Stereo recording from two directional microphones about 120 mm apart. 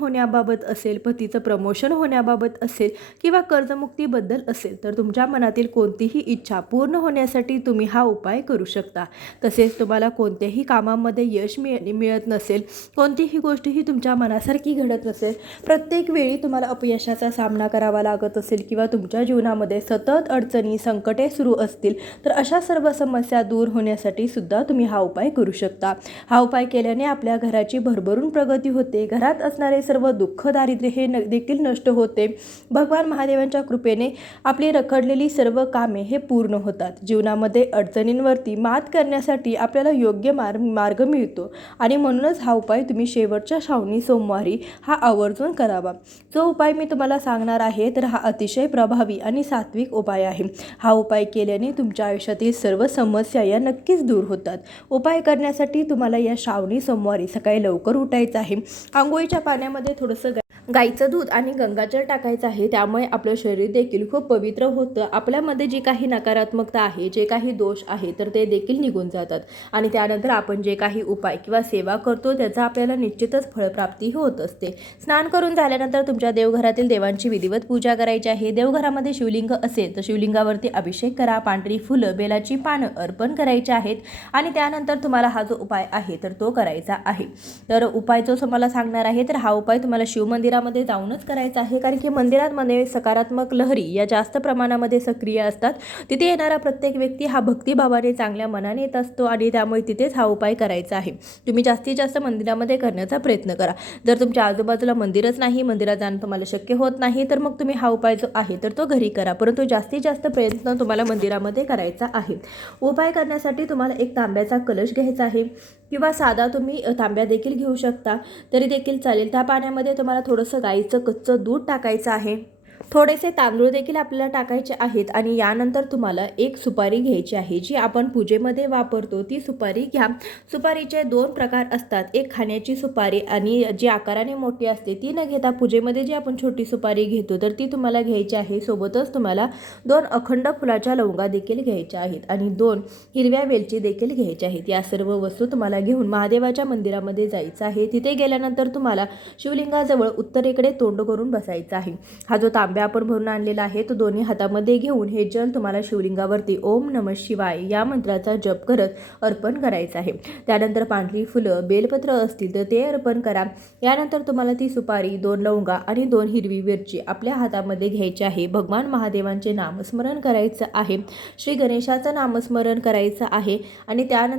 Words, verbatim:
होण्याबाबत असेल, पतीचं प्रमोशन होण्याबाबत असेल किंवा कर्जमुक्तीबद्दल असेल तर तुमच्या मनातील कोणतीही इच्छा पूर्ण होण्यासाठी तुम्ही हा उपाय करू शकता। तसेच तुम्हाला कोणत्याही कामामध्ये यश मिळ मिळत नसेल, कोणतीही गोष्ट ही तुमच्या मनासारखी घडत नसेल, प्रत्येक वेळी तुम्हाला अपयशाचा सामना करावा लागत असेल किंवा तुमच्या जीवनामध्ये सतत अडचणी संकटे सुरू असतील तर अशा सर्व समस्या दूर होण्यासाठी सुद्धा तुम्ही हा उपाय करू शकता। हा उपाय केल्याने आपल्या घराची भरभरून प्रगती होते, घरात असणारे सर्व दुःख दारिद्र्य हे न देखील नष्ट होते। भगवान महादेवांच्या कृपेने आपली रखडलेली सर्व कामे हे पूर्ण होतात। जीवनामध्ये अडचणींवरती मात करण्यासाठी आपल्याला योग्य मार्ग मार्ग मिळतो आणि म्हणूनच हा उपाय तुम्ही शेवटच्या श्रावणी सोमवारी हा आवर्जून करावा। जो उपाय मी तुम्हाला सांगणार आहे तर हा अतिशय प्रभावी आणि सात्विक उपाय आहे। हा उपाय केल्याने तुमच्या आयुष्यातील सर्व समस्या या नक्कीच दूर होतात। उपाय करण्यासाठी तुम्हाला या श्रावणी सोमवारी सकाळी लवकर उठायचं आहे। आंघोळीच्या पाण्यामध्ये थोडंसं गाईचं दूध आणि गंगाजल टाकायचं आहे, त्यामुळे आपलं शरीर देखील खूप पवित्र होतं। आपल्यामध्ये जी काही नकारात्मकता आहे, जे काही दोष आहे तर ते देखील निघून जातात आणि त्यानंतर आपण जे काही उपाय किंवा सेवा करतो त्याचा आपल्याला निश्चितच फळप्राप्ती होत असते। स्नान करून झाल्यानंतर तुमच्या देवघरातील देवांची विधिवत पूजा करायची आहे। देवघरामध्ये शिवलिंग असेल तर शिवलिंगावरती अभिषेक करा, पांढरी फुलं, बेलाची पानं अर्पण करायची आहेत आणि त्यानंतर तुम्हाला हा जो उपाय आहे तर तो करायचा आहे। तर उपाय जो तुम्हाला सांगणार आहे तर हा उपाय तुम्हाला शिवमंदिरामध्ये मध्ये जाऊनच करायचं आहे, कारण की मंदिरांमध्ये सकारात्मक लहरी या जास्त प्रमाणामध्ये सक्रिय असतात। तिथे येणारा प्रत्येक व्यक्ती हा भक्तिभावाने चांगल्या मनाने येत असतो आणि त्यामुळे तिथेच हा उपाय करायचा आहे। तुम्ही जास्तीत जास्त मंदिरामध्ये करण्याचा प्रयत्न करा। जर तुमच्या आजूबाजूला मंदिरच नाही, मंदिरात जाणं तुम्हाला शक्य होत नाही तर मग तुम्ही हा उपाय जो आहे तर तो घरी करा, परंतु जास्तीत जास्त प्रयत्न तुम्हाला मंदिरामध्ये करायचा आहे। उपाय करण्यासाठी तुम्हाला एक तांब्याचा कलश घ्यायचा आहे किंवा साधा तुम्ही तांब्या देखील घेऊ शकता तरी देखील चालेल। त्या पाण्यामध्ये तुम्हाला थोडंसं गाईचं कच्चं दूध टाकायचं आहे, थोडेसे तांदूळ देखील आपल्याला टाकायचे आहेत आणि यानंतर तुम्हाला एक सुपारी घ्यायची आहे, जी आपण पूजेमध्ये वापरतो ती सुपारी घ्या। सुपारीचे दोन प्रकार असतात, एक खाण्याची सुपारी आणि जी आकाराने मोठी असते ती न घेता पूजेमध्ये जी आपण छोटी सुपारी घेतो तर ती तुम्हाला घ्यायची आहे। सोबतच तुम्हाला दोन अखंड फुलाच्या लवंगा देखील घ्यायच्या आहेत आणि दोन हिरव्या वेलची देखील घ्यायच्या आहेत। या सर्व वस्तू तुम्हाला घेऊन महादेवाच्या मंदिरामध्ये जायचं आहे। तिथे गेल्यानंतर तुम्हाला शिवलिंगाजवळ उत्तरेकडे तोंड करून बसायचं आहे। हा जो तांब्या आपण भरून आणलेला आहे तो दोन्ही हातामध्ये घेऊन हे जल तुम्हाला शिवलिंगावरती ओम नमः शिवाय या मंत्राचा जप करत अर्पण करायचं आहे। त्यानंतर पांढरी फुलं, बेलपत्र असतील तर ते अर्पण करा। यानंतर तुम्हाला ती सुपारी, दोन लवंगा आणि दोन हिरवी मिरची आपल्या हातामध्ये घ्यायची आहे। भगवान महादेवांचे नामस्मरण करायचं आहे, श्री गणेशाचं नामस्मरण करायचं आहे आणि त्यानंतर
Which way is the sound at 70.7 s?
10° right (ahead or behind).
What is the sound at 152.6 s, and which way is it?
A woman's voice, 20° right (ahead or behind).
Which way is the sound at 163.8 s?
35° right (ahead or behind).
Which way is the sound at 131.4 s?
90° right.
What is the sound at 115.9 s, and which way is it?
A woman's voice, 20° right (ahead or behind).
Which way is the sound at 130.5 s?
90° right.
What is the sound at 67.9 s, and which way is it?
A woman's voice, 40° right (ahead or behind).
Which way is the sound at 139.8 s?
25° right (ahead or behind).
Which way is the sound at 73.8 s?
30° right (ahead or behind).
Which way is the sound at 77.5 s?
Centre (ahead or behind).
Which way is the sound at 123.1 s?
40° right (ahead or behind).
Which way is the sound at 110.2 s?
25° right (ahead or behind).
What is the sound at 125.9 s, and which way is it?
A woman's voice, 45° right (ahead or behind).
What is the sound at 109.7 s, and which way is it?
Speech, 10° right (ahead or behind).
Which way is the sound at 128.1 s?
90° right.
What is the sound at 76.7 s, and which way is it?
A woman's voice, 20° left (ahead or behind).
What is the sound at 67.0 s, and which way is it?
A woman's voice, 30° right (ahead or behind).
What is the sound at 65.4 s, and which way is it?
A woman's voice, 60° right (ahead or behind).